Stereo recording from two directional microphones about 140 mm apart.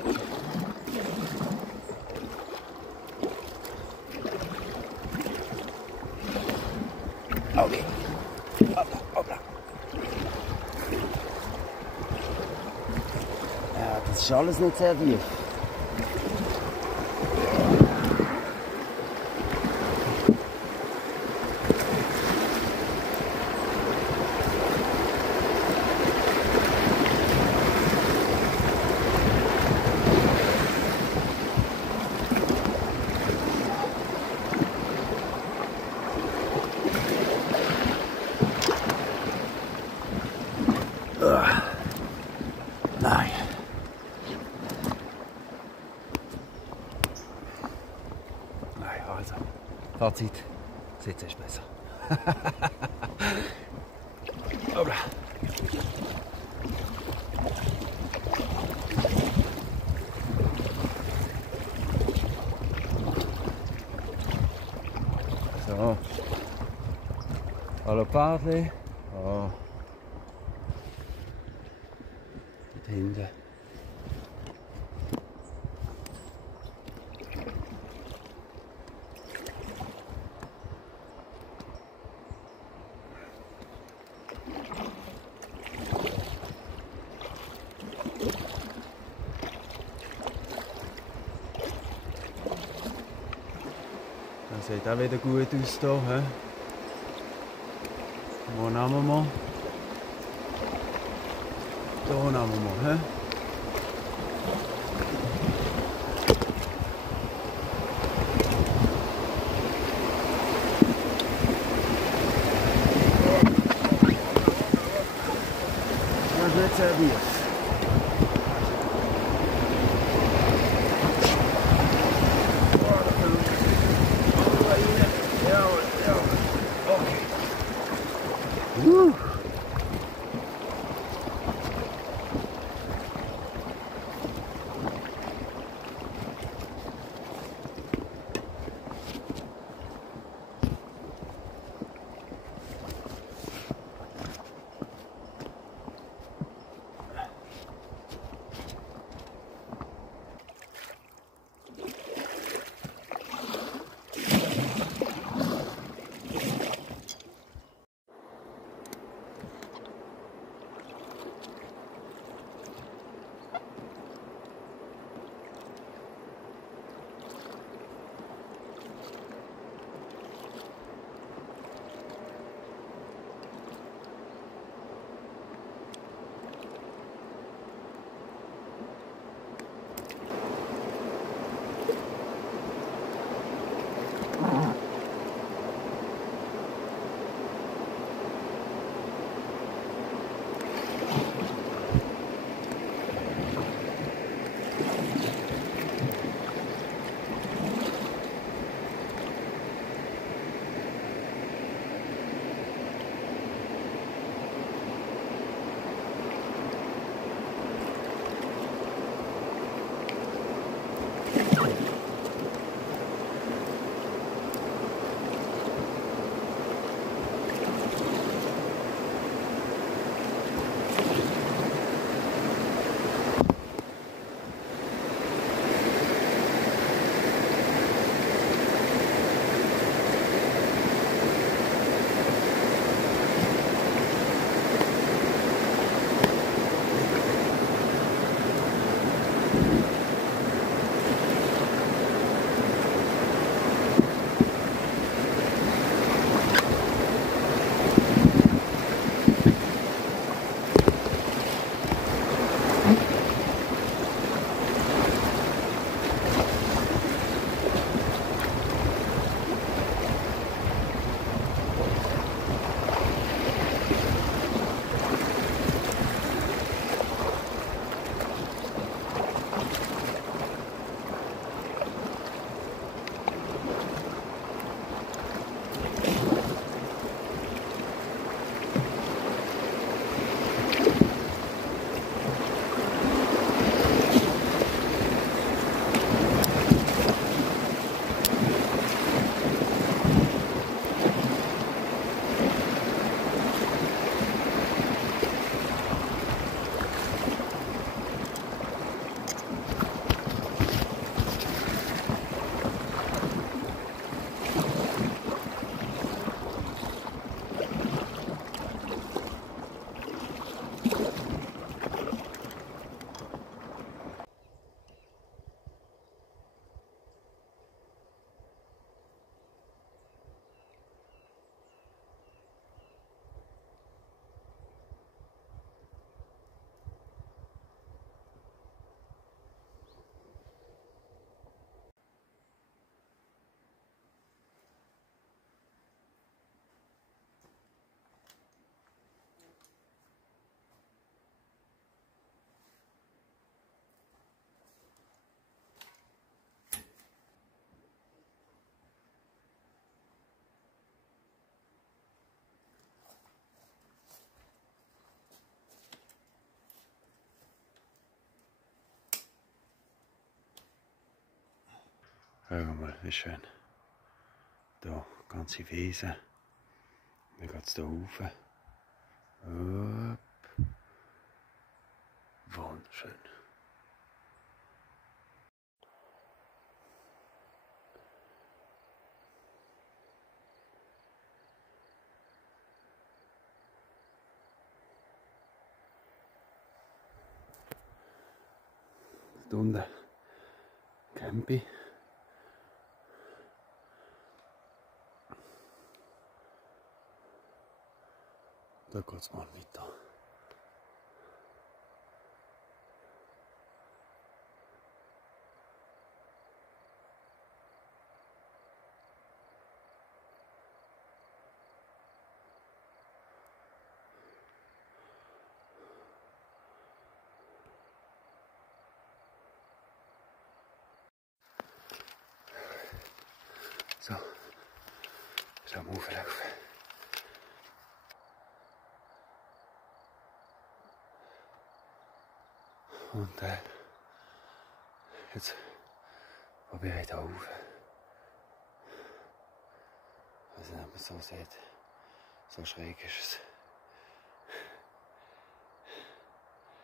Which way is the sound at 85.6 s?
50° right (ahead or behind).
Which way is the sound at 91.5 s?
55° left (ahead or behind).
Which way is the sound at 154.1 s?
65° right (ahead or behind).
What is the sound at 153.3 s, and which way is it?
Boat, 45° left (ahead or behind).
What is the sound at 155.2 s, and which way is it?
Boat, 35° left (ahead or behind).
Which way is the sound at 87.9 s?
45° right (ahead or behind).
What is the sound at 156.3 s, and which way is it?
Boat, 55° right (ahead or behind).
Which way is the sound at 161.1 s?
40° left (ahead or behind).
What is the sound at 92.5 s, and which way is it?
Boat, 40° right (ahead or behind).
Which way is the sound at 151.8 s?
80° right.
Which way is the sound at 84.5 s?
55° left (ahead or behind).